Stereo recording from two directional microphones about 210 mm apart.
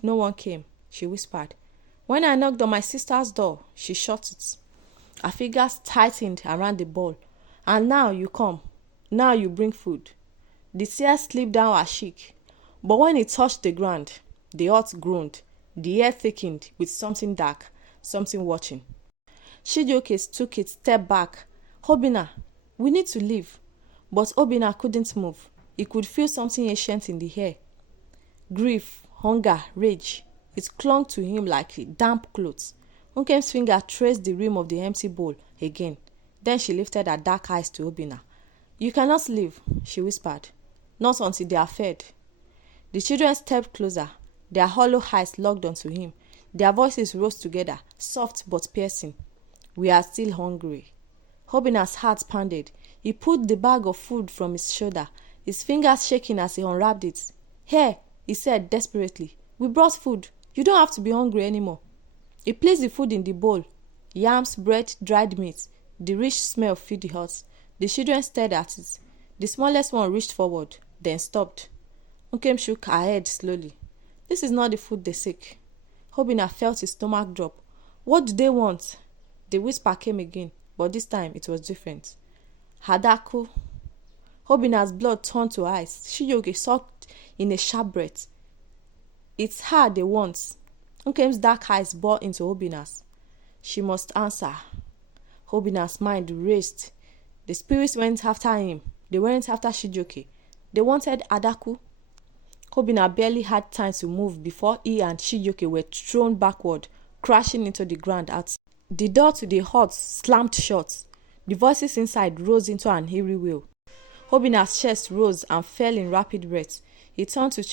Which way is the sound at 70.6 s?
40° right (ahead or behind).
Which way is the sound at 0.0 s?
40° right (ahead or behind).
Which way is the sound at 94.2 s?
35° right (ahead or behind).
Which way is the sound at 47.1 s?
40° right (ahead or behind).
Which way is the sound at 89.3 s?
40° right (ahead or behind).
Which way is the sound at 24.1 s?
35° right (ahead or behind).